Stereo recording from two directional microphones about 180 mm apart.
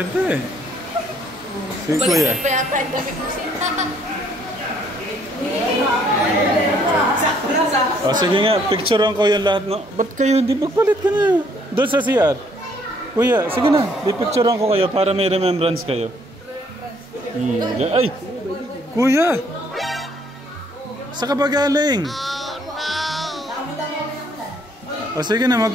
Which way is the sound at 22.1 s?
Centre (ahead or behind).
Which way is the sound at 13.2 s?
10° right (ahead or behind).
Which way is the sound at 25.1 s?
20° right (ahead or behind).